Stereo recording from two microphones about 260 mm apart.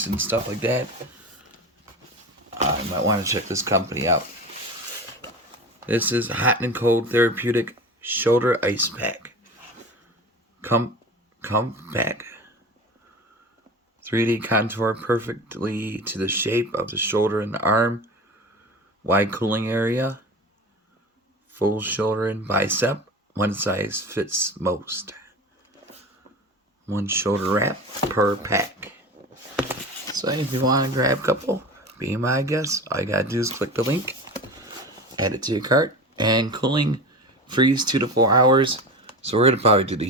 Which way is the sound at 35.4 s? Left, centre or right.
Centre.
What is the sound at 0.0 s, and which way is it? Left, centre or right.
Speech, centre.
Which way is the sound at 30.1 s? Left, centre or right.
Centre.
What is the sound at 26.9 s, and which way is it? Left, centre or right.
Speech, centre.